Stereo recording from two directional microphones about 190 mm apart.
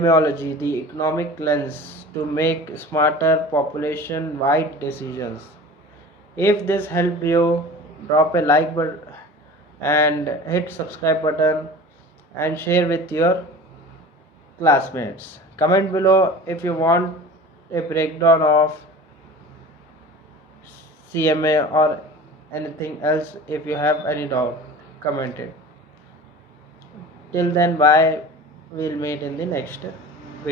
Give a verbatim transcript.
epidemiology, the economic lens, to make smarter population-wide decisions. If this helped you, drop a like button and hit subscribe button and share with your classmates. Comment below if you want a breakdown of C M A or anything else. If you have any doubt, comment it. Till then, bye. We'll meet in the next video.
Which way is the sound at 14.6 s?
10° left (ahead or behind).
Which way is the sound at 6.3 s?
10° left (ahead or behind).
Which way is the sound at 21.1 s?
10° left (ahead or behind).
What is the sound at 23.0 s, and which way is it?
Speech, 10° left (ahead or behind).